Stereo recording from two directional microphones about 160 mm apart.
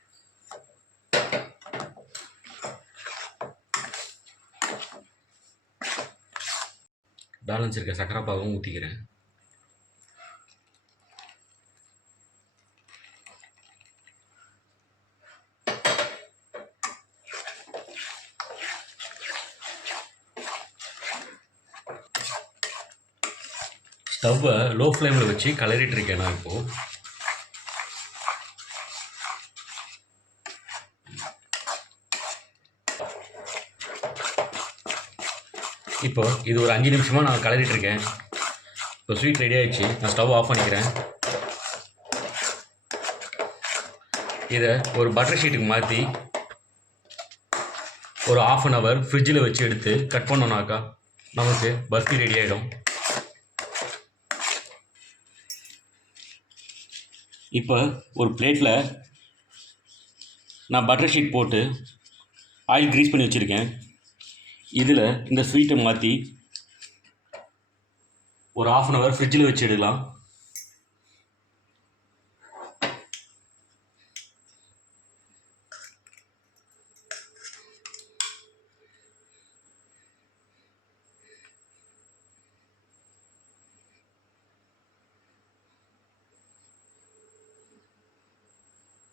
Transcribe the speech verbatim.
Balance இருக்க சக்கரை பாகவும் ஊற்றிக்கிறேன். ஸ்டவ்வை லோ ஃப்ளேமில் வச்சு கலரிட்டு இருக்கேன் நான் இப்போது. இப்போ இது ஒரு அஞ்சு நிமிஷமாக நான் கலரிட்டு இருக்கேன். இப்போ ஸ்வீட் ரெடி ஆகிடுச்சு. நான் ஸ்டவ் ஆஃப் பண்ணிக்கிறேன். இதை ஒரு பட்டர் ஷீட்டுக்கு மாற்றி ஒரு ஆஃப் அன் ஹவர் ஃப்ரிட்ஜில் வச்சு எடுத்து கட் பண்ணோன்னாக்கா நமக்கு பர்ஃபி ரெடி ஆகிடும். இப்போ ஒரு பிளேட்டில் நான் பட்டர் ஷீட் போட்டு ஆயில் க்ரீஸ் பண்ணி வச்சுருக்கேன். இதில் இந்த ஸ்வீட்டை மாற்றி ஒரு ஆஃப் அன் ஹவர் ஃப்ரிட்ஜில் வச்சு எடுக்கலாம்.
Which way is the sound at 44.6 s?
5° right (ahead or behind).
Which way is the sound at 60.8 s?
45° right (ahead or behind).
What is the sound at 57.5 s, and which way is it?
Speech, 55° right (ahead or behind).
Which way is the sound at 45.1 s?
20° right (ahead or behind).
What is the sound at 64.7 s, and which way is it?
Speech, 25° right (ahead or behind).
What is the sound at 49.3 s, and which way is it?
Speech, 30° right (ahead or behind).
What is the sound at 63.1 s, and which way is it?
Speech, 45° right (ahead or behind).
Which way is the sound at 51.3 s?
30° right (ahead or behind).